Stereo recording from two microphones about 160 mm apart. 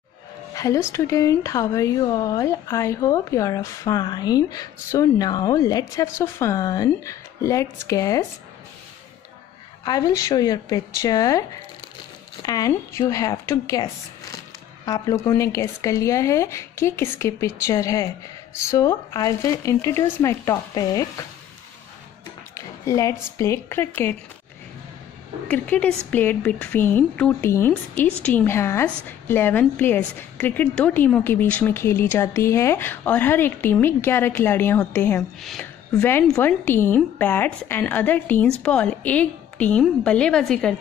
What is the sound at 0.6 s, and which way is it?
A woman's voice, 20° left (ahead or behind).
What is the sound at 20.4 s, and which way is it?
Speech, 20° left (ahead or behind).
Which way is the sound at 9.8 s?
25° left (ahead or behind).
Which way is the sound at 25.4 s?
10° left (ahead or behind).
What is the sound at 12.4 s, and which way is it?
Speech, 20° left (ahead or behind).